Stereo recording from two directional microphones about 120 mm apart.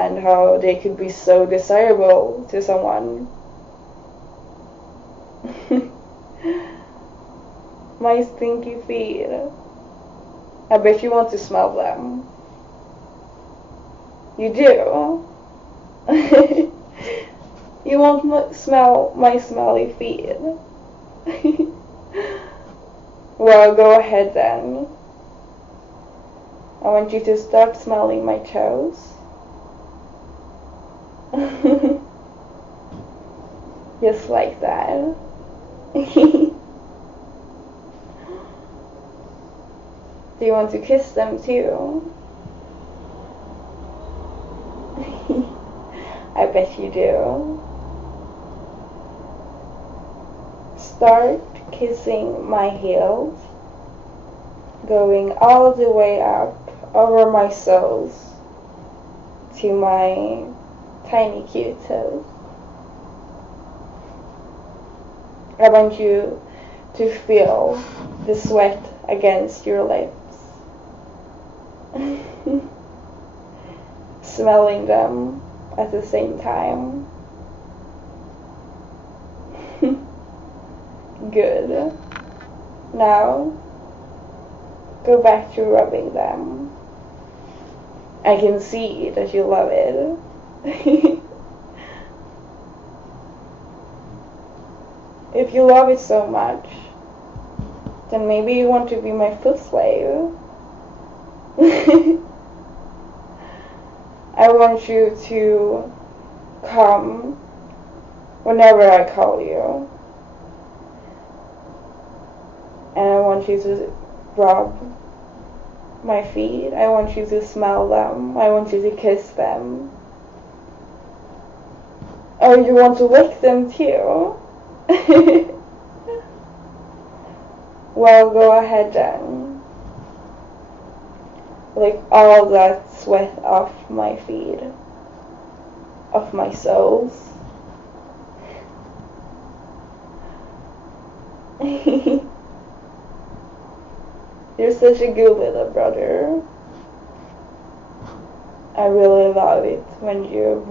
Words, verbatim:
and how they could be so desirable to someone. My stinky feet. I bet you want to smell them. You do? You want to smell my smelly feet? Well, go ahead then. I want you to start smelling my toes. Just like that. Do you want to kiss them too? I bet you do. Start kissing my heels, going all the way up over my soles to my tiny cute toes. I want you to feel the sweat against your lips. Smelling them at the same time. Good. Now, go back to rubbing them. I can see that you love it. If you love it so much, then maybe you want to be my foot slave. I want you to come whenever I call you. And I want you to rub my feet. I want you to smell them. I want you to kiss them. Oh, you want to lick them too? Well, go ahead then. Lick all that sweat off my feet, off my soles. You're such a good little brother. I really love it when you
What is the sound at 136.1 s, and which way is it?
Speech, 20° right (ahead or behind).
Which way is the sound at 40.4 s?
20° right (ahead or behind).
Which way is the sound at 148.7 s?
20° right (ahead or behind).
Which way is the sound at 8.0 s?
10° left (ahead or behind).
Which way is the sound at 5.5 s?
5° left (ahead or behind).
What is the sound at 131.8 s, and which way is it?
Speech, 20° right (ahead or behind).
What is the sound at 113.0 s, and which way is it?
A woman's voice, 20° right (ahead or behind).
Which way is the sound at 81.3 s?
15° right (ahead or behind).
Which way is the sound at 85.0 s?
20° right (ahead or behind).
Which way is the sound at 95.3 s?
20° right (ahead or behind).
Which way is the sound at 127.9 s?
15° right (ahead or behind).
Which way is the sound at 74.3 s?
20° right (ahead or behind).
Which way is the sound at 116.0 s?
20° right (ahead or behind).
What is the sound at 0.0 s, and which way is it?
Speech, 10° left (ahead or behind).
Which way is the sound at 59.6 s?
20° right (ahead or behind).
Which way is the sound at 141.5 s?
15° right (ahead or behind).